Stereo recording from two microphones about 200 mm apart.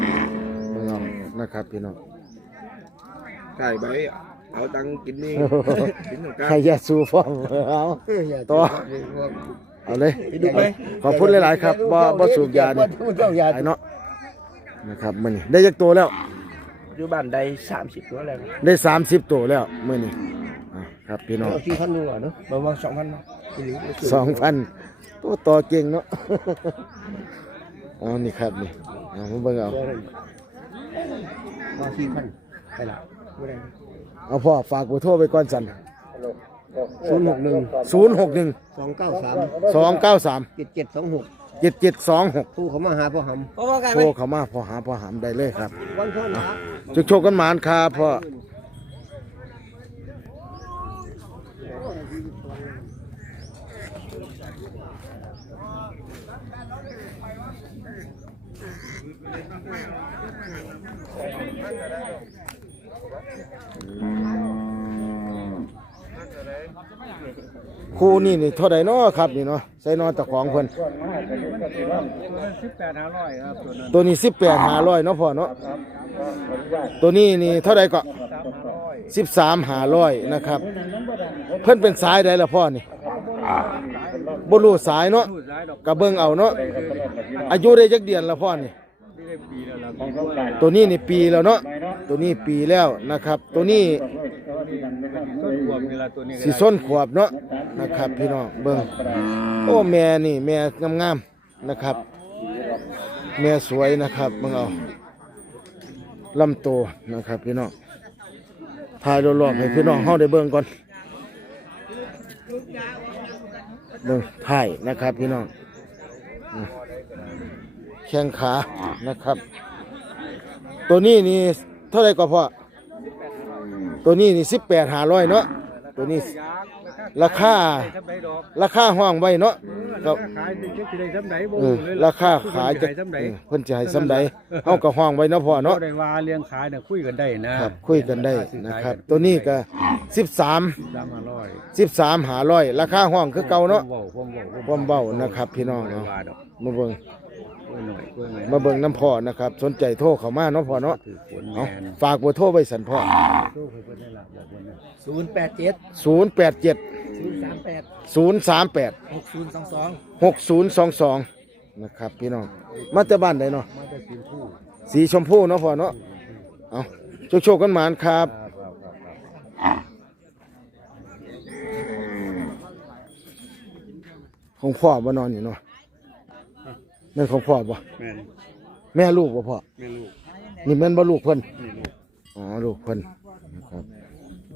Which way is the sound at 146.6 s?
20° right (ahead or behind).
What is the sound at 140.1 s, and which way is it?
Speech, 10° right (ahead or behind).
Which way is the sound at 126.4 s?
60° right (ahead or behind).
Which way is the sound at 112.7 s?
40° left (ahead or behind).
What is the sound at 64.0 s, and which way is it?
Music, 15° left (ahead or behind).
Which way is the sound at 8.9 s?
60° right (ahead or behind).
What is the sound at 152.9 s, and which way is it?
Speech, 25° right (ahead or behind).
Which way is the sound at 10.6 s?
35° right (ahead or behind).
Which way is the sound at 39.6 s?
5° right (ahead or behind).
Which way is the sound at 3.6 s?
60° right (ahead or behind).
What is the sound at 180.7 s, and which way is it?
Speech, 15° right (ahead or behind).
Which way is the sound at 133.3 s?
5° right (ahead or behind).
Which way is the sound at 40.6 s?
55° right (ahead or behind).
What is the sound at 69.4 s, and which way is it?
A man's voice, 15° right (ahead or behind).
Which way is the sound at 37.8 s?
10° right (ahead or behind).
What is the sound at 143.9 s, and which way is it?
Speech, 60° right (ahead or behind).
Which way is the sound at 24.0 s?
15° right (ahead or behind).